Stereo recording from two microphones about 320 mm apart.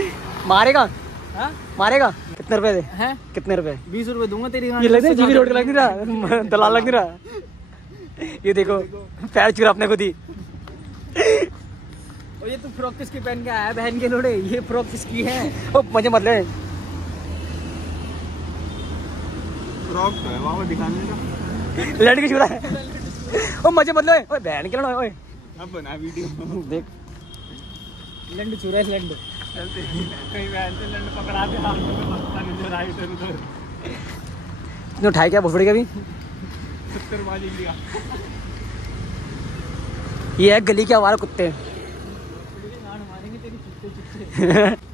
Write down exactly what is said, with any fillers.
मारेगा हा? मारेगा कितने रुपए दे हैं? कितने रुपए? बीस रुपए दूंगा तेरी गाड़ी। ये लगता जीबी रोड लग नहीं रहा, दलाल लग नहीं रहा। ये देखो पैर चुरा अपने खुद ही। और ये तू फ्रॉक किसकी पहन के आया बहन के लोड़े? ये फ्रॉक किसकी है? ओ मुझे मत ले फ्रॉक है वहां दिखाने का। लड़की चुरा है। ओ मुझे मत ले ओए बहन के लोड़े। ओए अब बना वीडियो देख। लंड चुरा है लंड। कहीं बहन से लंड पकड़ा दे हाथ में मस्ता नहीं जो राइट है उधर। तूने उठाया क्या भोसड़ी का भी? सत्तर बाजी लिया। ये है गली के आवारा कुत्ते। मारेंगे तेरी चिट्टे चिट्टे।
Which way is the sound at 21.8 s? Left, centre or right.
Centre.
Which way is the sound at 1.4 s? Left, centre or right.
Centre.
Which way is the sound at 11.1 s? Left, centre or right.
Centre.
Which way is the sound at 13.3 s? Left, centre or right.
Centre.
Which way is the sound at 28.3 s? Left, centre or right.
Right.